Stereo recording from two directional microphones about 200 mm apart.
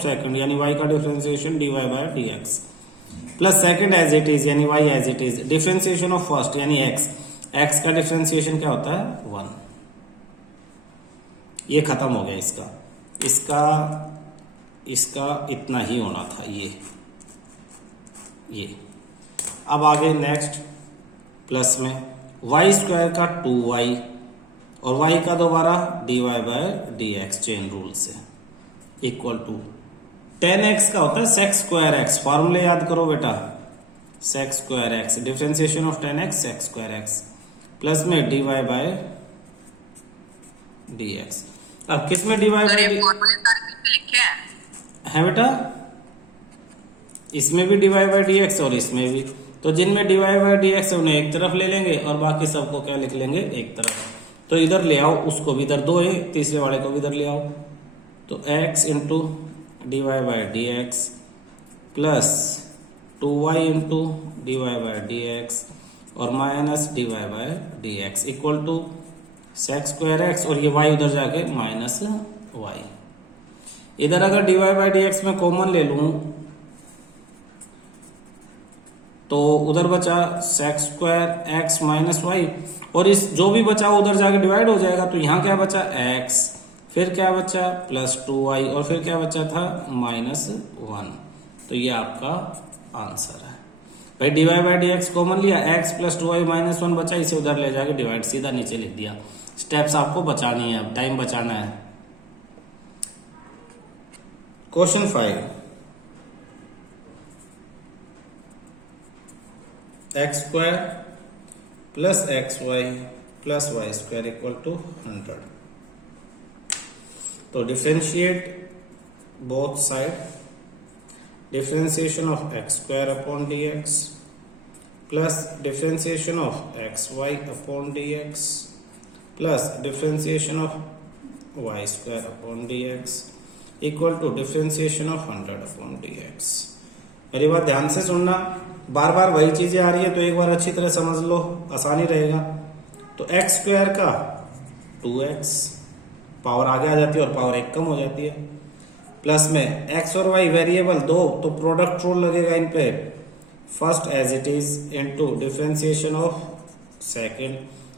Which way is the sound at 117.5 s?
35° left (ahead or behind).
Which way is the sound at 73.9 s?
25° left (ahead or behind).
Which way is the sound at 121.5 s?
30° left (ahead or behind).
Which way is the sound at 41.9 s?
35° left (ahead or behind).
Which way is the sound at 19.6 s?
30° left (ahead or behind).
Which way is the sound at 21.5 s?
25° left (ahead or behind).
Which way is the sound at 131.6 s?
30° left (ahead or behind).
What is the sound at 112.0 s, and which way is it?
A man's voice, 35° left (ahead or behind).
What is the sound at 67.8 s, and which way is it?
A man's voice, 25° left (ahead or behind).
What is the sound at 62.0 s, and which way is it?
A man's voice, 25° left (ahead or behind).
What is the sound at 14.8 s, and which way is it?
A woman's voice, 30° left (ahead or behind).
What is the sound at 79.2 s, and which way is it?
A man's voice, 25° left (ahead or behind).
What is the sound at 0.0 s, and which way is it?
A woman's voice, 25° left (ahead or behind).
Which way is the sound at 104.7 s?
30° left (ahead or behind).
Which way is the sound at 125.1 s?
30° left (ahead or behind).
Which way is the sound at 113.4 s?
35° left (ahead or behind).